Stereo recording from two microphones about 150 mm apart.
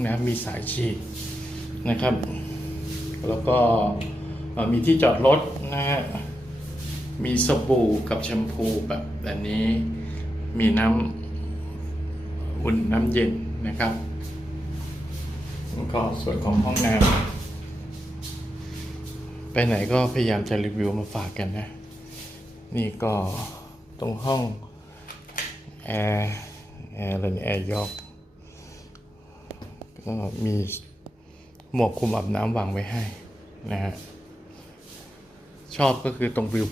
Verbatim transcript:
นะมีสายฉีดนะครับแล้วก็มีที่จอดรถนะฮะมีสบู่กับแชมพูแบบแบบนี้มีน้ำอุ่นน้ำเย็นนะครับแล้วก็ส่วนของห้องน้ำไปไหนก็พยายามจะรีวิวมาฝากกันนะนี่ก็ตรงห้องแอร์แอร์อะไรแอร์ยอกก็มีหมวกคลุมอาบน้ำวางไว้ให้นะฮะชอบก็คือตรงวิว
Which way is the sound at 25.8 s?
15° left (ahead or behind).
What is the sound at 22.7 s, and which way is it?
Speech, 15° left (ahead or behind).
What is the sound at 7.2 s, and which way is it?
Speech, 10° left (ahead or behind).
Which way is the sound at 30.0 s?
15° left (ahead or behind).